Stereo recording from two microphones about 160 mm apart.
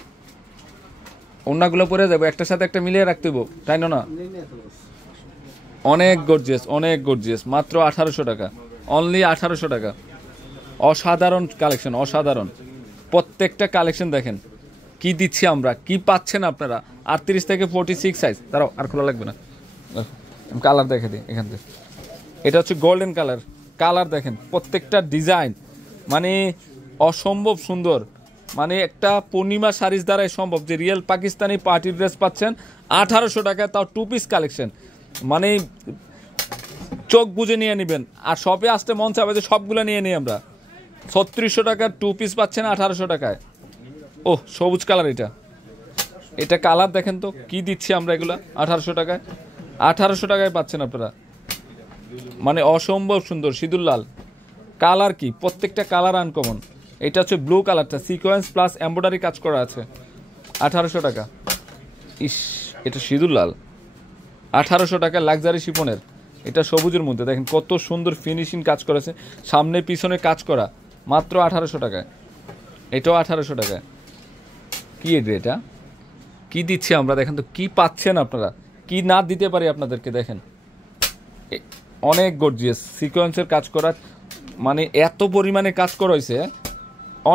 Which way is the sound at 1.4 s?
10° left (ahead or behind).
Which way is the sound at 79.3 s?
5° right (ahead or behind).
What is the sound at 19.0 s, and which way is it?
A man's voice, centre (ahead or behind).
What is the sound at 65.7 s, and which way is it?
Speech, 5° right (ahead or behind).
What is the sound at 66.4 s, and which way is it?
Speech, 10° left (ahead or behind).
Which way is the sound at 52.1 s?
Centre (ahead or behind).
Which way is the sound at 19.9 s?
35° left (ahead or behind).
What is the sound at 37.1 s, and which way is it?
A man's voice, 5° left (ahead or behind).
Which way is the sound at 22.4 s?
10° left (ahead or behind).